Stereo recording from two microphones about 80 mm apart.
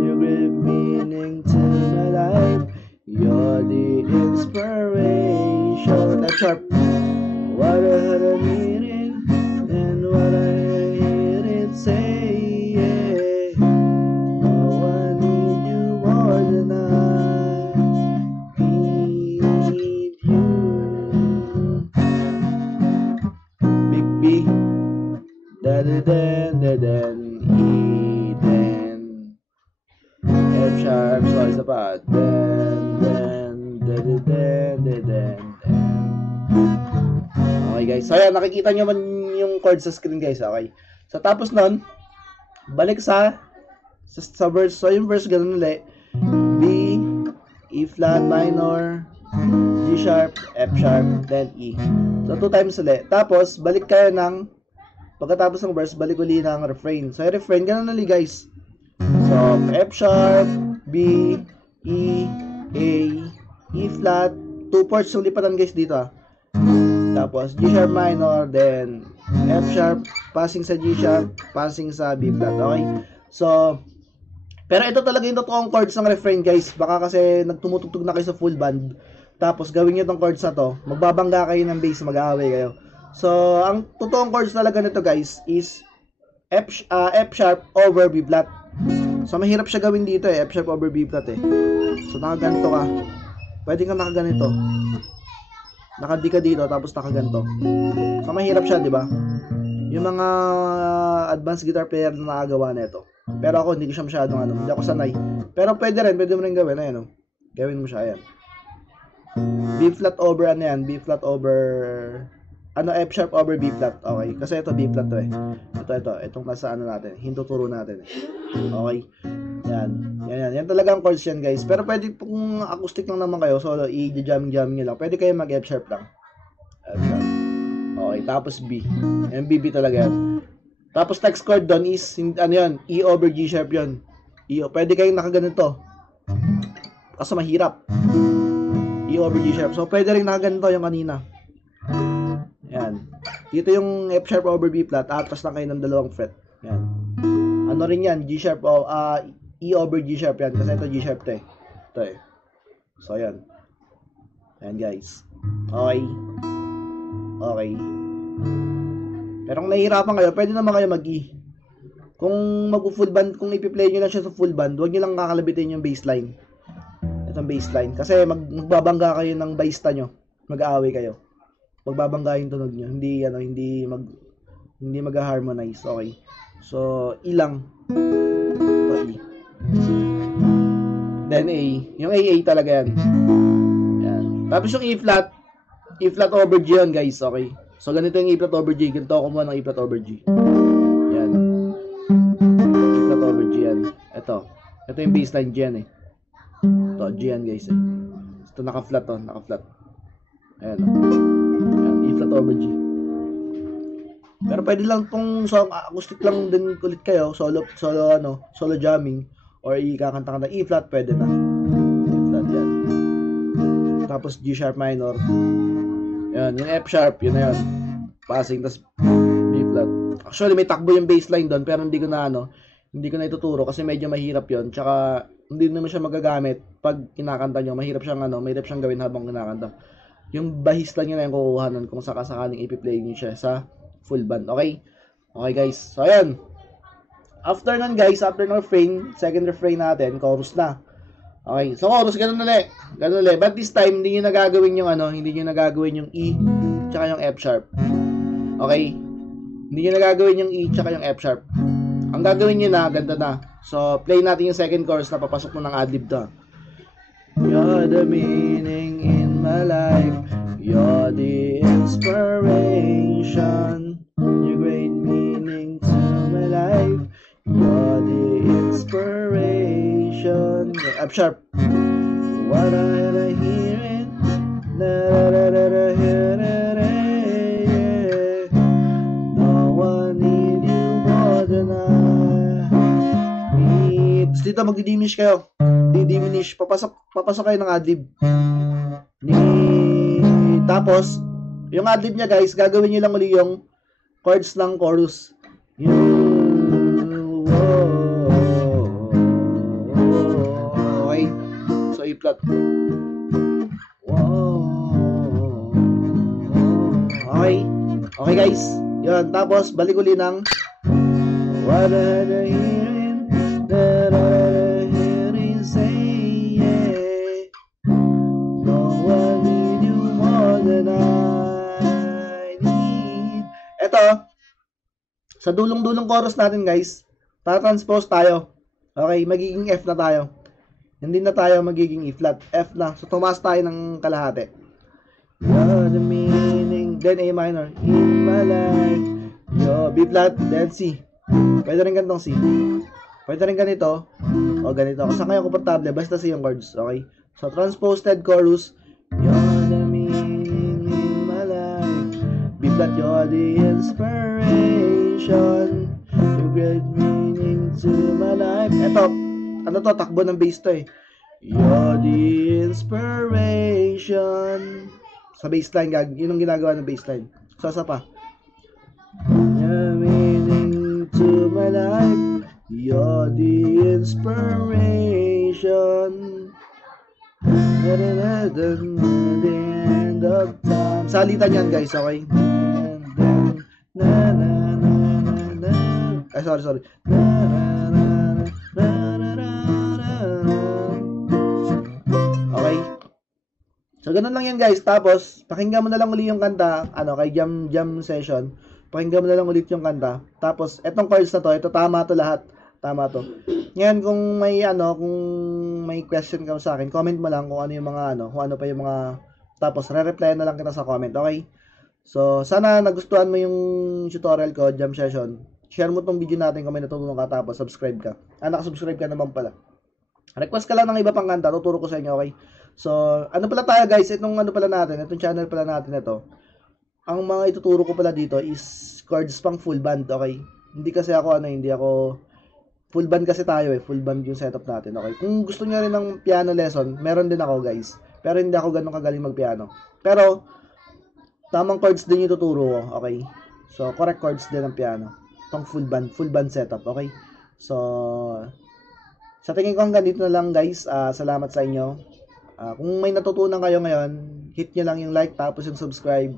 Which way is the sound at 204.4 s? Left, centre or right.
Right.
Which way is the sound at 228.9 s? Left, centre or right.
Right.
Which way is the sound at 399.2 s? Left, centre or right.
Right.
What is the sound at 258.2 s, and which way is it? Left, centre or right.
Music, right.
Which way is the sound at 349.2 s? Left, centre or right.
Right.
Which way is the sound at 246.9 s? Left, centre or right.
Right.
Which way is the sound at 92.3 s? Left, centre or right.
Right.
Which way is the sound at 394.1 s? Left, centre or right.
Right.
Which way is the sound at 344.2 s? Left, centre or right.
Right.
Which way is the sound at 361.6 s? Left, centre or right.
Centre.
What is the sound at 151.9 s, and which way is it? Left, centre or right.
Speech, right.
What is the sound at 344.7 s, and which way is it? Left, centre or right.
Speech, right.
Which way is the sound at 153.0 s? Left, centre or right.
Right.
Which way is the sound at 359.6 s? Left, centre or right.
Right.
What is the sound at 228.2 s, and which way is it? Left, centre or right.
A man's voice, right.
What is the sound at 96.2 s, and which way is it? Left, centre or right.
Speech, right.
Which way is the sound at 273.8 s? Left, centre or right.
Right.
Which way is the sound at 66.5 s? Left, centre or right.
Right.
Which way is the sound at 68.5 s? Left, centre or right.
Right.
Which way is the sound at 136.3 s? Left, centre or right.
Right.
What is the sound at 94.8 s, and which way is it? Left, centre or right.
Music, right.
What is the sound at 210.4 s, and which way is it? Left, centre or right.
Guitar, right.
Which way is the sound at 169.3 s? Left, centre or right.
Right.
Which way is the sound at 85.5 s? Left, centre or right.
Right.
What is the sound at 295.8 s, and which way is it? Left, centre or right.
Music, right.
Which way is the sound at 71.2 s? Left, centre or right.
Right.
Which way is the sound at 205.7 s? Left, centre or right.
Right.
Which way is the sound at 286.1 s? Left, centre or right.
Right.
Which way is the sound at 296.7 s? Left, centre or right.
Right.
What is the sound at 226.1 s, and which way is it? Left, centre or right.
Speech, right.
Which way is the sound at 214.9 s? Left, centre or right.
Right.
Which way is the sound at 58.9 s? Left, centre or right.
Right.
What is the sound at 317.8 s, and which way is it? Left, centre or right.
Music, right.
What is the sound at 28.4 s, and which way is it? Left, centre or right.
Music, right.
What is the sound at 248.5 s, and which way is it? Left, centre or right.
A man's voice, right.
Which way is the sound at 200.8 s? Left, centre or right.
Right.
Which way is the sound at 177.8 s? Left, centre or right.
Right.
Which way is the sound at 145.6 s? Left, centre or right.
Right.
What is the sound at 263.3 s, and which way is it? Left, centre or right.
Music, right.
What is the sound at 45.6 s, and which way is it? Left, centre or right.
Guitar, right.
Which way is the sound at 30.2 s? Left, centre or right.
Right.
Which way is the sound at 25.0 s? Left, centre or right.
Right.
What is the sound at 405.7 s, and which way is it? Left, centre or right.
Speech, right.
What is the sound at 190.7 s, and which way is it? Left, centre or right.
Music, right.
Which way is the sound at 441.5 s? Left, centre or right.
Right.